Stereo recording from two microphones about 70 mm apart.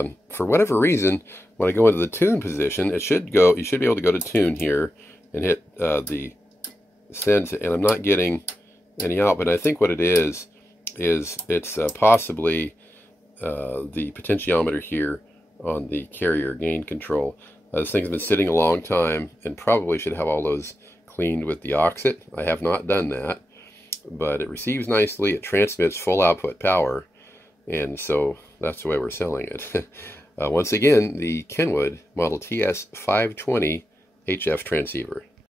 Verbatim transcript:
Um, for whatever reason, when I go into the tune position, it should go, you should be able to go to tune here and hit uh, the send, and I'm not getting any out, but I think what it is, is it's uh, possibly uh, the potentiometer here on the carrier gain control. Uh, this thing's been sitting a long time and probably should have all those cleaned with the Oxit. I have not done that, but it receives nicely, it transmits full output power, and so that's the way we're selling it. uh, once again, the Kenwood Model T S five twenty H F transceiver.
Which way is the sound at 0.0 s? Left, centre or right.
Left.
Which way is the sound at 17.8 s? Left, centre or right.
Left.